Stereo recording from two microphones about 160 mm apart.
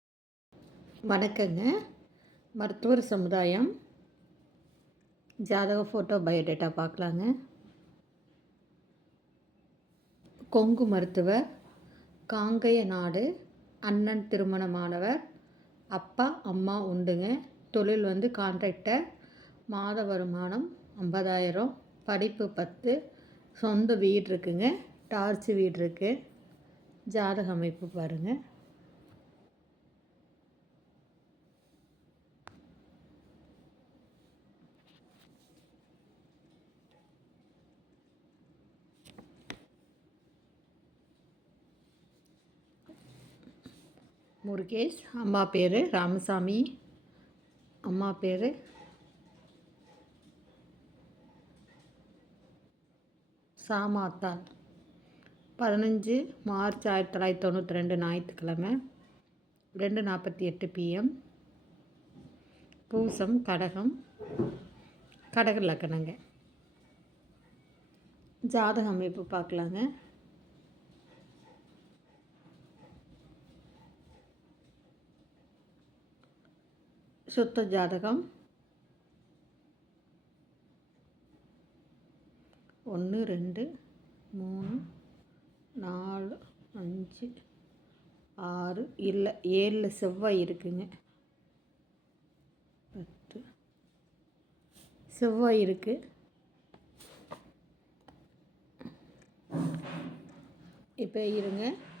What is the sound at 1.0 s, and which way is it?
Speech, 20° right (ahead or behind).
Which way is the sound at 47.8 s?
5° right (ahead or behind).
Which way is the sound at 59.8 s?
10° right (ahead or behind).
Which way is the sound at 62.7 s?
10° right (ahead or behind).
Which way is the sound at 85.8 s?
15° right (ahead or behind).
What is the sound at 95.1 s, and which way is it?
Speech, 15° right (ahead or behind).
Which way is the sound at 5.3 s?
15° right (ahead or behind).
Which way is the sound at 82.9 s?
10° right (ahead or behind).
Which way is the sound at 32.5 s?
10° right (ahead or behind).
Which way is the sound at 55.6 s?
10° right (ahead or behind).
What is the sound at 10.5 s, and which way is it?
Speech, 20° right (ahead or behind).